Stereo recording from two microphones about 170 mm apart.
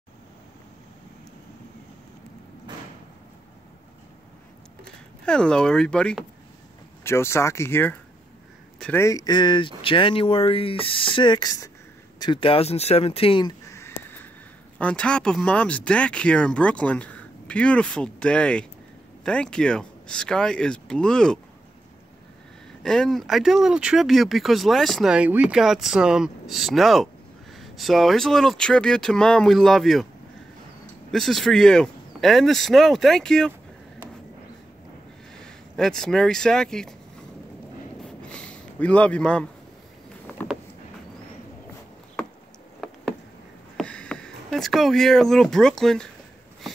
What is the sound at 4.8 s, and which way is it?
Speech, 5° left (ahead or behind).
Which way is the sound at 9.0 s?
20° left (ahead or behind).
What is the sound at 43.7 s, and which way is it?
Speech, 5° left (ahead or behind).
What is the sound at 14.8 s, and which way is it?
Speech, 5° left (ahead or behind).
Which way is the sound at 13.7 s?
15° left (ahead or behind).